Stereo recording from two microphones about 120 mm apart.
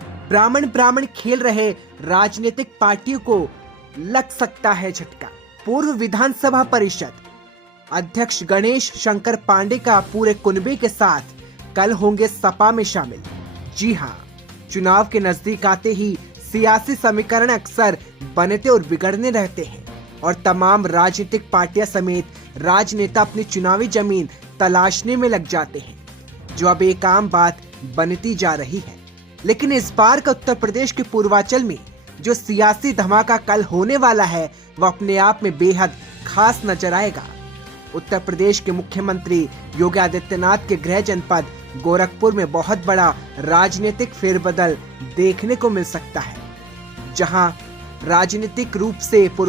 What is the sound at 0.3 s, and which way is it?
Speech, 45° right (ahead or behind).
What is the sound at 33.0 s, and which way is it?
Speech, 35° right (ahead or behind).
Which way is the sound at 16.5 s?
35° right (ahead or behind).